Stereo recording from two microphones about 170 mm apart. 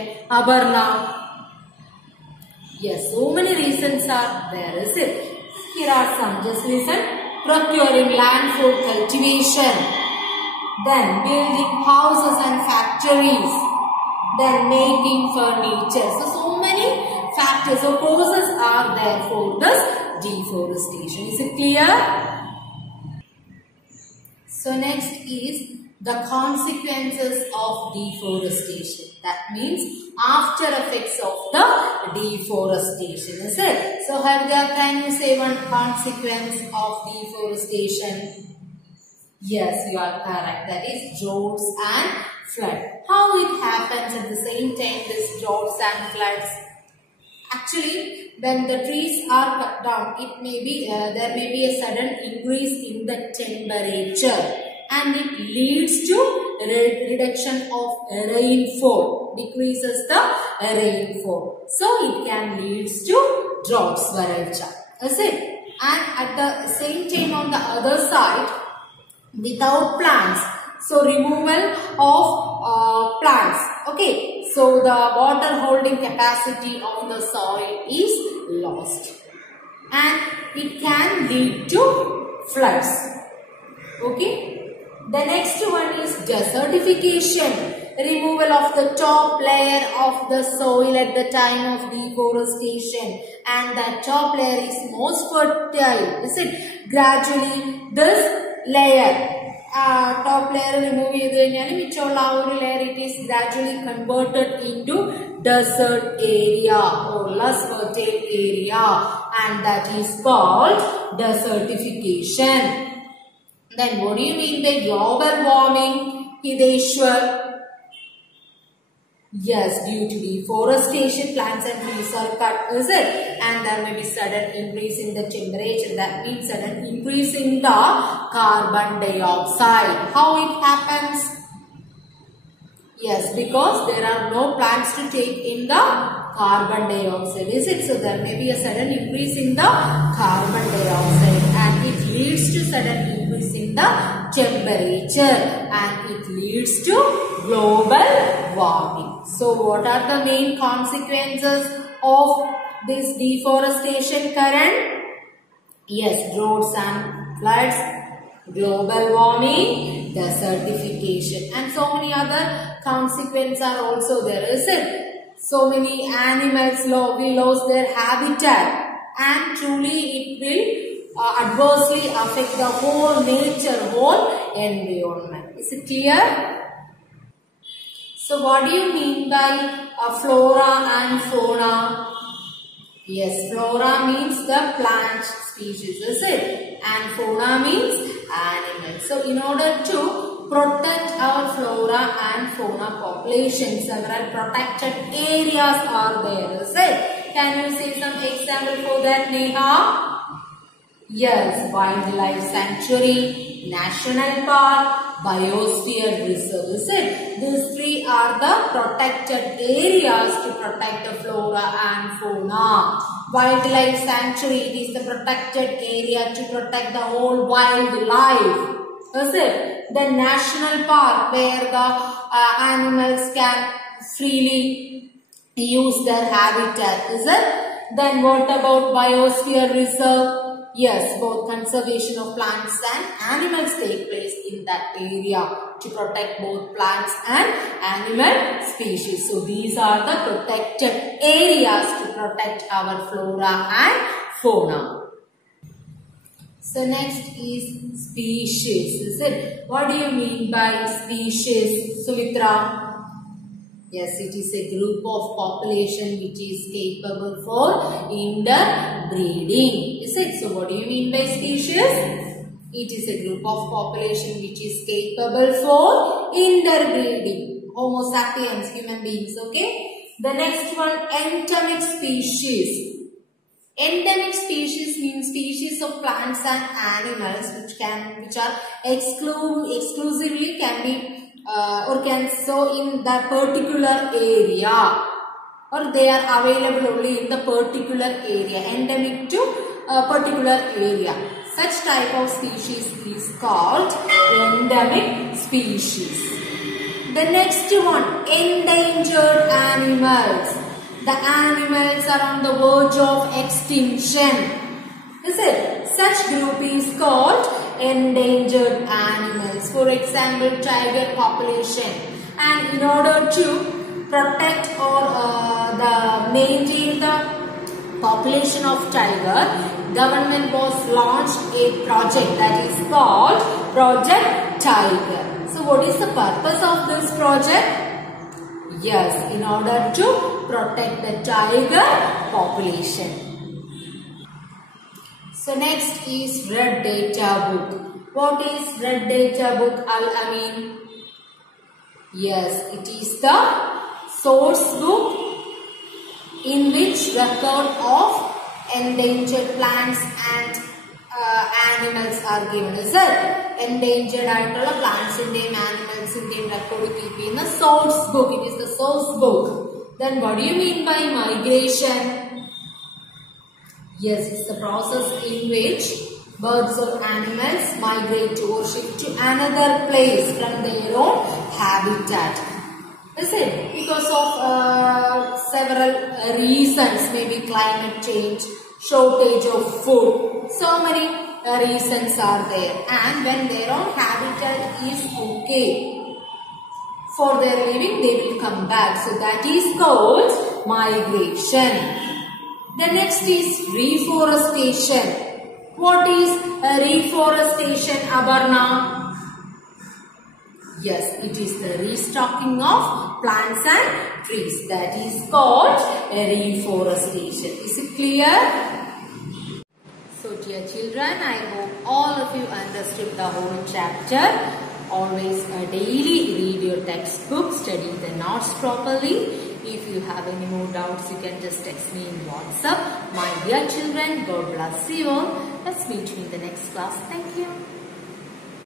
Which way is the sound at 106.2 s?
15° left (ahead or behind).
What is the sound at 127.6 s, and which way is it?
A woman's voice, 10° left (ahead or behind).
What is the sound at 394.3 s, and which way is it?
Music, 20° left (ahead or behind).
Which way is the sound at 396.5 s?
15° left (ahead or behind).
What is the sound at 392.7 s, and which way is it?
A woman's voice, 20° left (ahead or behind).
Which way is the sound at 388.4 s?
20° left (ahead or behind).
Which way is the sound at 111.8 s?
20° left (ahead or behind).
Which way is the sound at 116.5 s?
15° left (ahead or behind).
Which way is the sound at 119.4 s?
10° left (ahead or behind).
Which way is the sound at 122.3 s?
15° left (ahead or behind).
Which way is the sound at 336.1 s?
20° left (ahead or behind).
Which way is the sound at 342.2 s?
20° left (ahead or behind).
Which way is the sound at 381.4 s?
15° left (ahead or behind).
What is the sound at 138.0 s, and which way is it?
A woman's voice, 15° left (ahead or behind).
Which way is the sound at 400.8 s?
10° left (ahead or behind).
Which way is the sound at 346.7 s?
20° left (ahead or behind).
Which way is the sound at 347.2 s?
20° left (ahead or behind).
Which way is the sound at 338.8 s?
15° left (ahead or behind).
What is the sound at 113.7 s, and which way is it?
A man's voice, 20° left (ahead or behind).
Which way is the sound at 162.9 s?
10° left (ahead or behind).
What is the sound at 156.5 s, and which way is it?
A woman's voice, 10° left (ahead or behind).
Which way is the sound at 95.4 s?
15° left (ahead or behind).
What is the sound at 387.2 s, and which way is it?
Music, 20° left (ahead or behind).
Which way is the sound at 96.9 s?
15° left (ahead or behind).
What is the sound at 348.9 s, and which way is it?
A woman's voice, 20° left (ahead or behind).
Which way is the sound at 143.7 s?
15° left (ahead or behind).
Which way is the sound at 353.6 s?
15° left (ahead or behind).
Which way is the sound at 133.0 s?
15° left (ahead or behind).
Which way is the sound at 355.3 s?
20° left (ahead or behind).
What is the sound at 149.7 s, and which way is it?
A woman's voice, 15° left (ahead or behind).